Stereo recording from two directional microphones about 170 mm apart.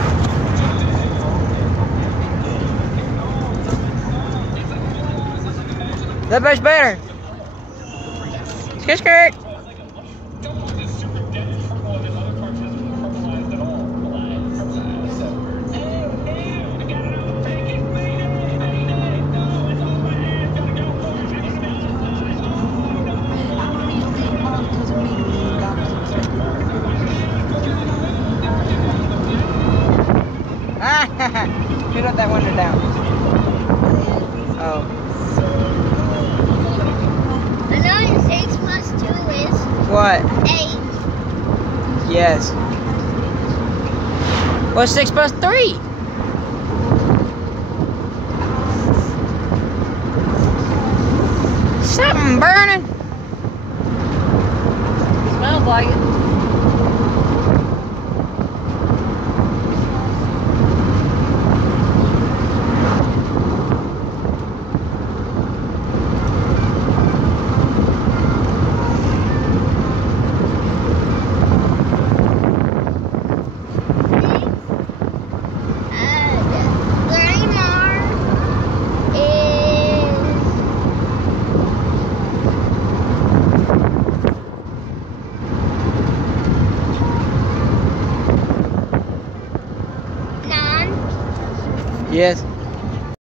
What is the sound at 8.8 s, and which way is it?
Speech, 5° right (ahead or behind).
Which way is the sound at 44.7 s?
5° right (ahead or behind).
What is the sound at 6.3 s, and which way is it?
Speech, 10° left (ahead or behind).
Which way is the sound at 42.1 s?
Centre (ahead or behind).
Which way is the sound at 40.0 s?
Centre (ahead or behind).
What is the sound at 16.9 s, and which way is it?
Vehicle, 40° right (ahead or behind).